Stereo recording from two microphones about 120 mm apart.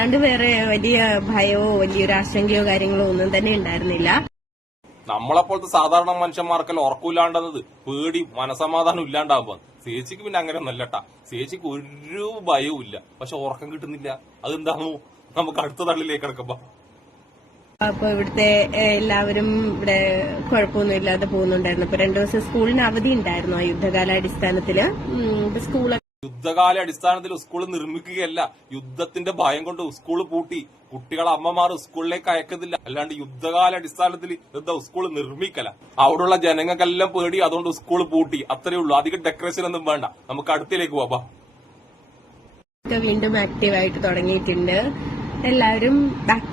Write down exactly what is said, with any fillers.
അല്ലാണ്ട് വേറെ വലിയ ഭയമോ വലിയൊരു ആശങ്കയോ കാര്യങ്ങളോ ഒന്നും തന്നെ ഉണ്ടായിരുന്നില്ല. നമ്മളെപ്പോലത്തെ സാധാരണ മനുഷ്യന്മാർക്കെല്ലാം ഉറക്കൂല്ലാണ്ടത് പേടി മനസമാധാനം ഇല്ലാണ്ടാകുമ്പോ ചേച്ചിക്ക് പിന്നെ അങ്ങനെ ഒന്നല്ലട്ടാ. ചേച്ചിക്ക് ഒരു ഭയവും ഇല്ല, പക്ഷെ ഉറക്കം കിട്ടുന്നില്ല. അതെന്താണോ നമുക്ക് അടുത്ത തള്ളിലേക്ക് കിടക്കുമ്പോ അപ്പൊ ഇവിടുത്തെ എല്ലാവരും ഇവിടെ കുഴപ്പമൊന്നും ഇല്ലാതെ പോകുന്നുണ്ടായിരുന്നു. ഇപ്പൊ രണ്ടു ദിവസം സ്കൂളിന് അവധി ഉണ്ടായിരുന്നു ആ യുദ്ധകാലാടിസ്ഥാനത്തില്. സ്കൂൾ യുദ്ധകാല അടിസ്ഥാനത്തിൽ സ്കൂൾ നിർമ്മിക്കുകയല്ല, യുദ്ധത്തിന്റെ ഭയം കൊണ്ട് സ്കൂൾ പൂട്ടി. കുട്ടികളെ അമ്മമാർ സ്കൂളിലേക്ക് അയക്കുന്നില്ല. അല്ലാണ്ട് യുദ്ധകാല അടിസ്ഥാനത്തിൽ എന്താ സ്കൂൾ നിർമ്മിക്കല. അവിടെയുള്ള ജനങ്ങൾക്കെല്ലാം പേടി, അതുകൊണ്ട് സ്കൂൾ പൂട്ടി. അത്രേ ഉള്ളൂ. അധികം ഡെക്കറേഷൻ ഒന്നും വേണ്ട. നമുക്ക് അടുത്തേക്ക് പോവാ. വീണ്ടും ആക്റ്റീവായിട്ട് തുടങ്ങിയിട്ടുണ്ട് എല്ലാവരും.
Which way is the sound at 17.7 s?
25° left (ahead or behind).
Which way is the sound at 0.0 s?
20° left (ahead or behind).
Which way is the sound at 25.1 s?
40° left (ahead or behind).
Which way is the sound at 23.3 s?
20° left (ahead or behind).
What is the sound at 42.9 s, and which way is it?
Speech, 30° left (ahead or behind).